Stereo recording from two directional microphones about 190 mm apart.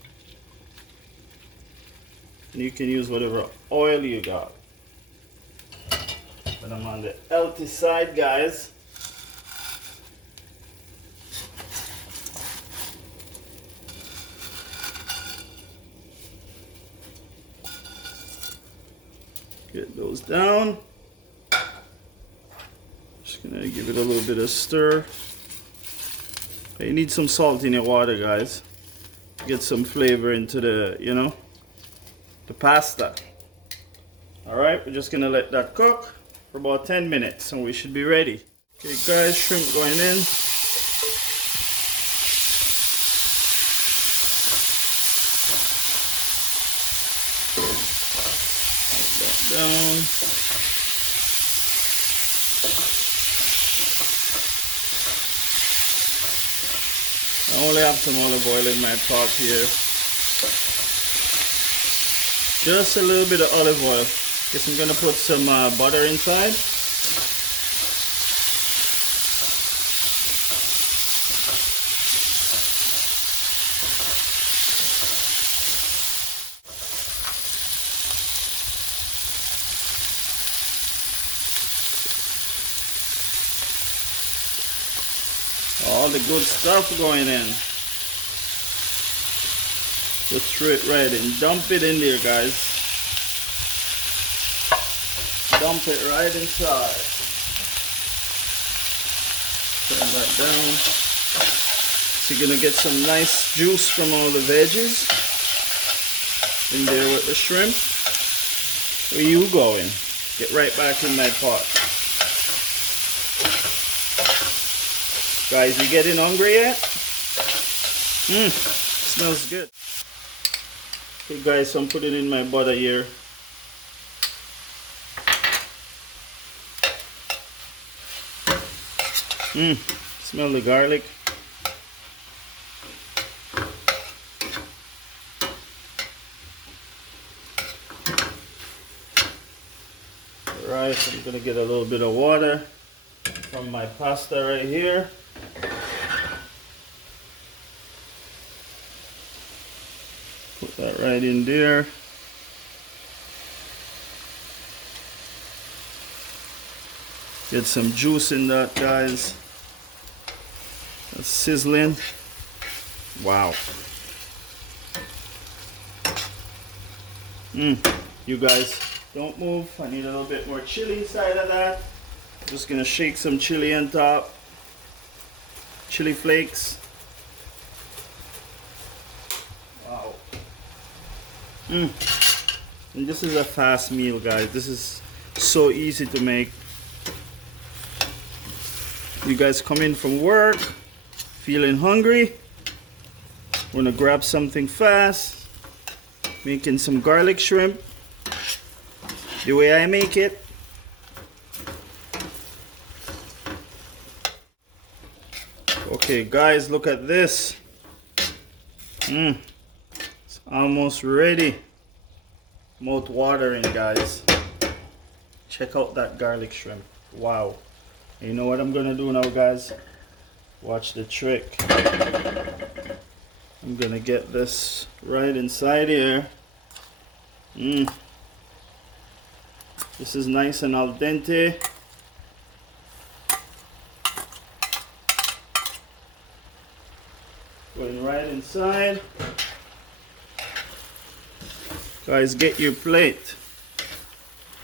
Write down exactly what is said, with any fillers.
And you can use whatever oil you got. But I'm on the healthy side, guys. Get those down. Just gonna give it a little bit of stir. You need some salt in your water, guys. Get some flavor into the, you know, the pasta. Alright, we're just gonna let that cook for about ten minutes and we should be ready. Okay guys, shrimp going in. Down. I only have some olive oil in my pot here. Just a little bit of olive oil. Guess I'm gonna put some uh, butter inside. All the good stuff going in. Just throw it right in. Dump it in there, guys. Dump it right inside. Turn that down. So you're gonna get some nice juice from all the veggies in there with the shrimp. Where you going? Get right back in my pot. Guys, you getting hungry yet? Mmm, smells good. Okay guys, so I'm putting in my butter here. Mmm, smell the garlic. Alright, I'm gonna get a little bit of water from my pasta right here. Put that right in there. Get some juice in that, guys. That's sizzling. Wow. Mmm. You guys, don't move. I need a little bit more chili inside of that. Just gonna shake some chili on top. Chili flakes. Wow. Mmm. And this is a fast meal, guys. This is so easy to make. You guys come in from work, feeling hungry, wanna grab something fast, making some garlic shrimp the way I make it. Okay guys, look at this. Mmm, it's almost ready. Mouth watering, guys. Check out that garlic shrimp. Wow. You know what I'm gonna do now, guys? Watch the trick. I'm gonna get this right inside here. Mmm. This is nice and al dente. Going right inside. Guys, get your plate.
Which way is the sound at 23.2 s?
60° right (ahead or behind).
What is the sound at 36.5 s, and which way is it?
Speech, 40° right (ahead or behind).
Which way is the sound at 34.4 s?
40° right (ahead or behind).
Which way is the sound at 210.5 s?
60° right (ahead or behind).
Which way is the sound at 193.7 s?
55° right (ahead or behind).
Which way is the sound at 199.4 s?
65° right (ahead or behind).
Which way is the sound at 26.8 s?
65° right (ahead or behind).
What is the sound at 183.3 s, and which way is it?
Speech, 55° right (ahead or behind).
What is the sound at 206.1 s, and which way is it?
Speech, 60° right (ahead or behind).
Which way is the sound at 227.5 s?
45° right (ahead or behind).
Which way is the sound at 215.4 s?
65° right (ahead or behind).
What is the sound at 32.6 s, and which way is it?
Speech, 65° right (ahead or behind).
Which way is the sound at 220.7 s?
40° right (ahead or behind).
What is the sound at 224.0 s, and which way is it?
Speech, 60° right (ahead or behind).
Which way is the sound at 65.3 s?
55° right (ahead or behind).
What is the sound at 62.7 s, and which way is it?
Speech, 65° right (ahead or behind).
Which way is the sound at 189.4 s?
60° right (ahead or behind).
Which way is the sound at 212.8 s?
65° right (ahead or behind).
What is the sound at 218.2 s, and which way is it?
Speech, 50° right (ahead or behind).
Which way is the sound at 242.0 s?
65° right (ahead or behind).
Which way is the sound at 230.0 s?
45° right (ahead or behind).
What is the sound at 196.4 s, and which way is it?
Speech, 65° right (ahead or behind).